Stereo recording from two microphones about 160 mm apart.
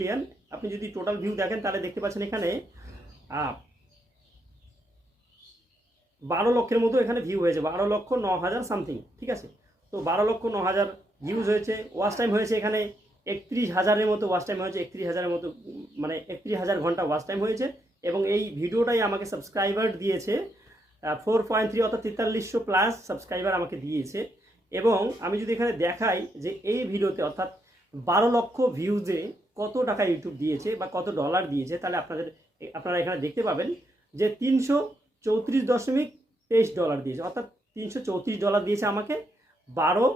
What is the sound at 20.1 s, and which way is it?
Speech, 20° right (ahead or behind).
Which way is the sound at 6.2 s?
20° right (ahead or behind).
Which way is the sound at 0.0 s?
20° right (ahead or behind).